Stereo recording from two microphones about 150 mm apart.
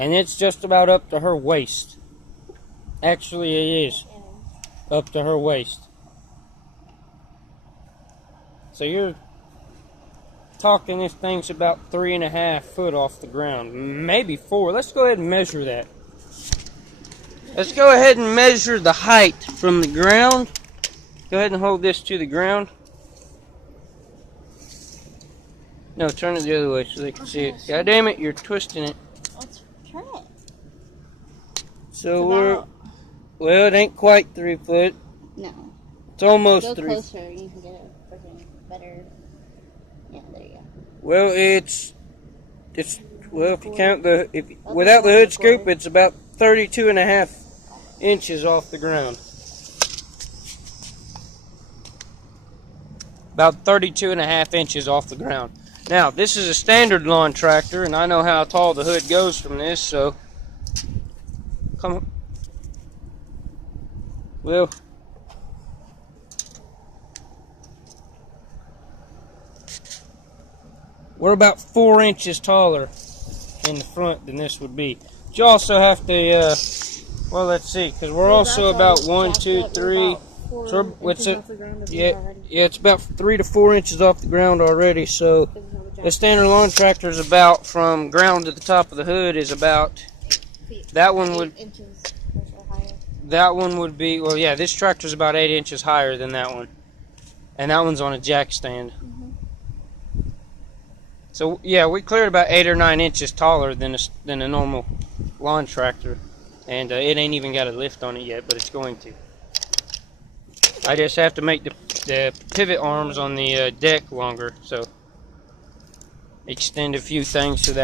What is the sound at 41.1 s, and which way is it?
Speech, 65° left (ahead or behind).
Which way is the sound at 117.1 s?
10° left (ahead or behind).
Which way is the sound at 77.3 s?
30° left (ahead or behind).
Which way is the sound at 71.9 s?
55° left (ahead or behind).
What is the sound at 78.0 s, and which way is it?
Speech, 50° left (ahead or behind).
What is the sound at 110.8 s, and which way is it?
Speech, 15° right (ahead or behind).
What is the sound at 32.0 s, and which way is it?
Speech, 55° left (ahead or behind).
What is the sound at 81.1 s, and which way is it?
Speech, 50° left (ahead or behind).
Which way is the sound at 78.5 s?
45° left (ahead or behind).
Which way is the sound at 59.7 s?
5° right (ahead or behind).